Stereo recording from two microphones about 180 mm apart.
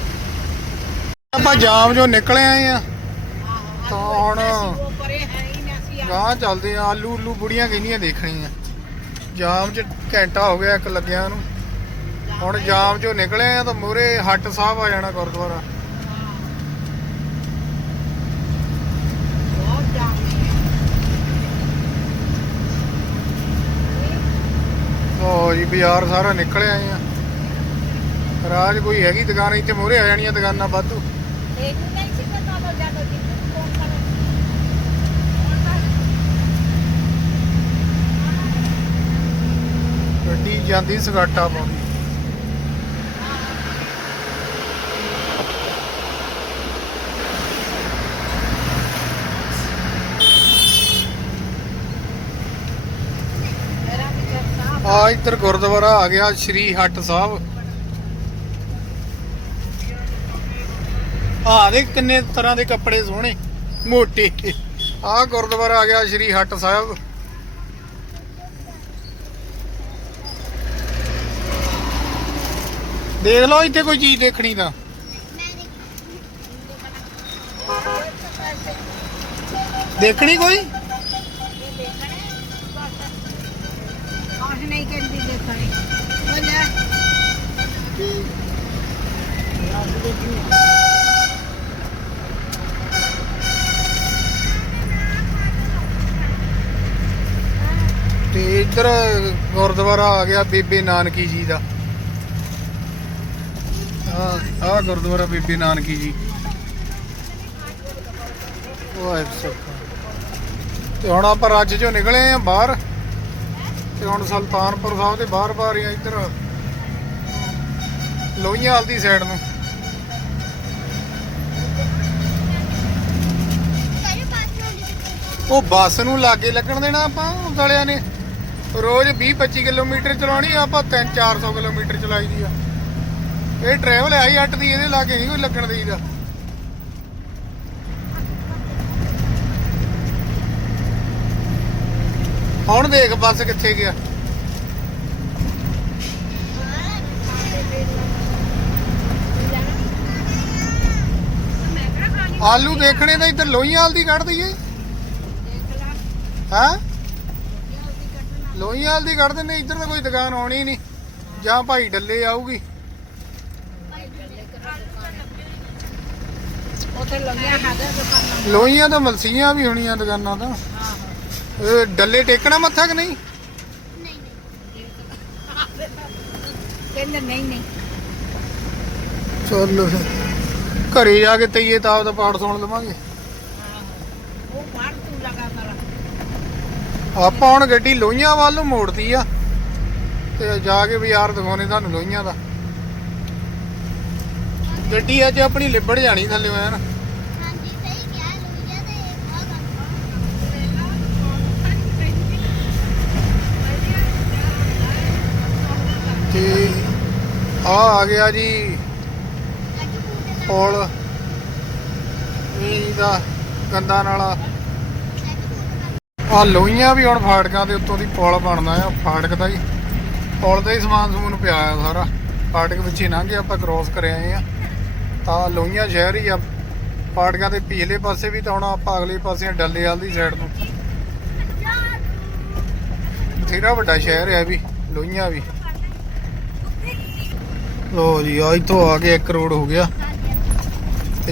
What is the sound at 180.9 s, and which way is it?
Speech, 10° right (ahead or behind).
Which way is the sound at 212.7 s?
25° right (ahead or behind).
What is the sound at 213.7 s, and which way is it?
Speech, 15° right (ahead or behind).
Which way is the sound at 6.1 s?
10° right (ahead or behind).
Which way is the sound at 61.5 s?
45° right (ahead or behind).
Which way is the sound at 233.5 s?
15° right (ahead or behind).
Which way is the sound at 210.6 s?
20° right (ahead or behind).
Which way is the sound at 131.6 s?
15° right (ahead or behind).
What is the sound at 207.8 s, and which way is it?
Speech, 20° right (ahead or behind).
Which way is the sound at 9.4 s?
15° right (ahead or behind).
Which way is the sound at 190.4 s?
20° right (ahead or behind).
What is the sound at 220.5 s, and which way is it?
Speech, 5° right (ahead or behind).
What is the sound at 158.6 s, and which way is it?
Speech, 20° right (ahead or behind).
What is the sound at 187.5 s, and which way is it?
Speech, 10° right (ahead or behind).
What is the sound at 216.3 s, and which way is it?
Speech, 10° right (ahead or behind).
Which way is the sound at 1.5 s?
30° right (ahead or behind).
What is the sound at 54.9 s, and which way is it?
Speech, 30° right (ahead or behind).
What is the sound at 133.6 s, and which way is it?
Speech, 15° right (ahead or behind).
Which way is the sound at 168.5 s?
20° right (ahead or behind).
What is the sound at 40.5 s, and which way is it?
Speech, 15° right (ahead or behind).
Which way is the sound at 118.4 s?
15° right (ahead or behind).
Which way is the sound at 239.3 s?
5° left (ahead or behind).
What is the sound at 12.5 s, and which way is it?
Speech, 15° right (ahead or behind).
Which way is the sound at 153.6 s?
20° right (ahead or behind).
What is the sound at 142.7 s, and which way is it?
Speech, 25° right (ahead or behind).